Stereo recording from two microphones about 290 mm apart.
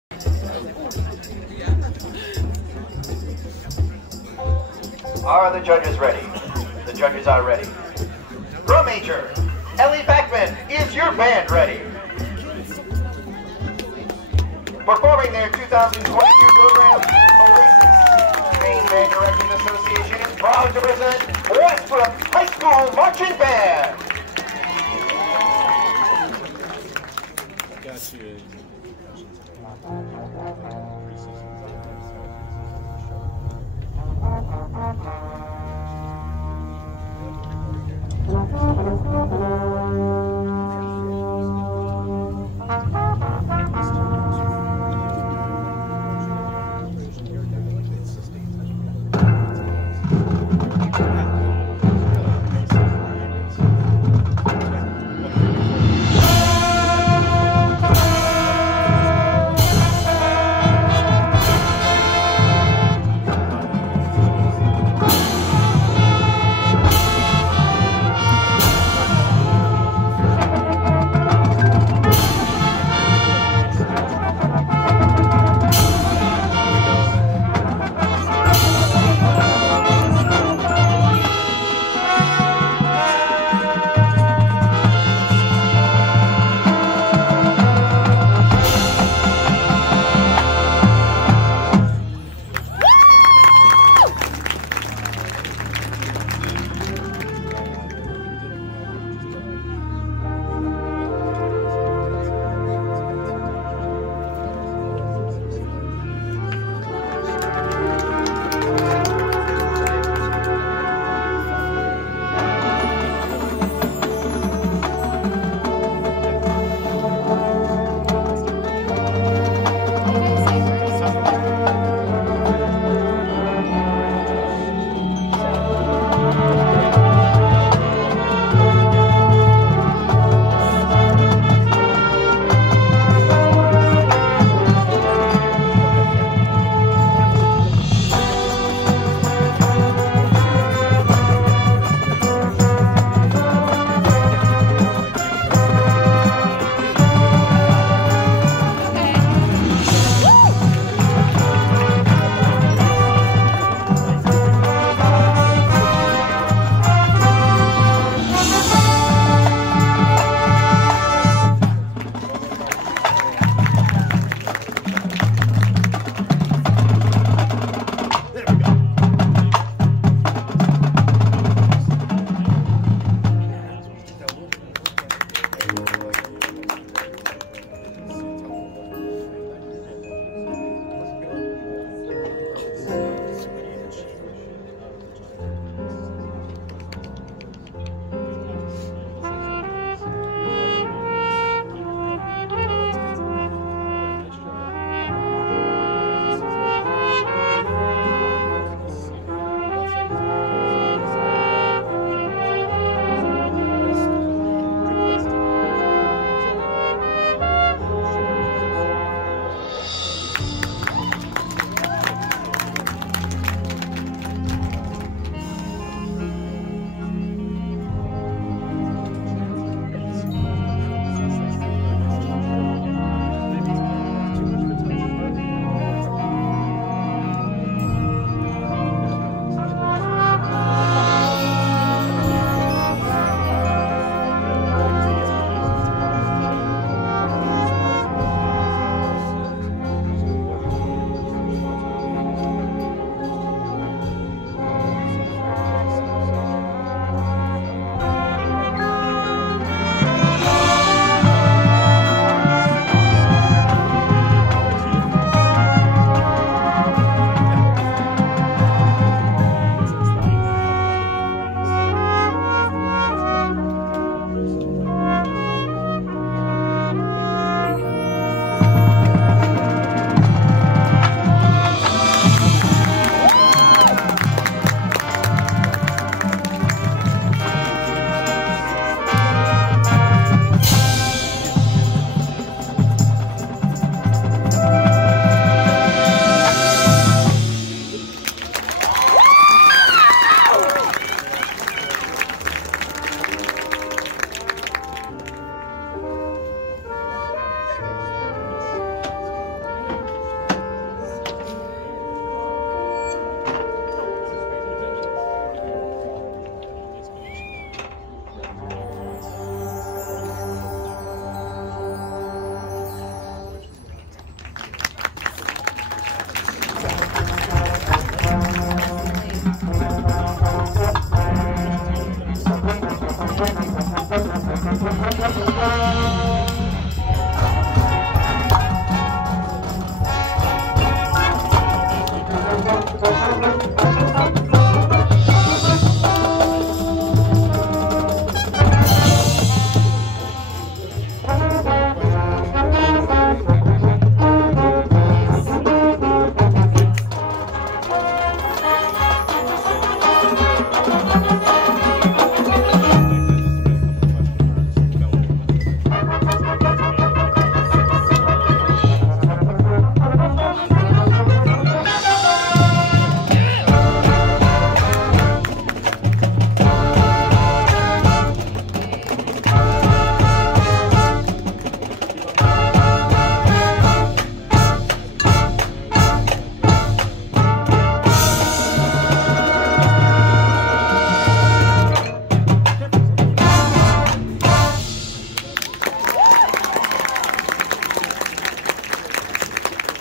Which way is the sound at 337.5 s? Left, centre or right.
Centre.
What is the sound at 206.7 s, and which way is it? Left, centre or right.
Music, centre.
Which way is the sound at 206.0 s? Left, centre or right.
Centre.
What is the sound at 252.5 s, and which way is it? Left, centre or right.
Music, centre.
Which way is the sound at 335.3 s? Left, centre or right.
Centre.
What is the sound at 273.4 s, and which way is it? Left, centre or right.
Music, left.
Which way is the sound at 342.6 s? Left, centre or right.
Centre.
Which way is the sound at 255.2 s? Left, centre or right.
Centre.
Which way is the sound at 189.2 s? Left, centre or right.
Centre.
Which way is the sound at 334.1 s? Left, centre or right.
Centre.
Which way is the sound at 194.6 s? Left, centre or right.
Centre.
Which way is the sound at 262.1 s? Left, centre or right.
Centre.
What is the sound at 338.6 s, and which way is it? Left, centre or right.
Music, left.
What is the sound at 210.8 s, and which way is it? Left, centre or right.
Music, right.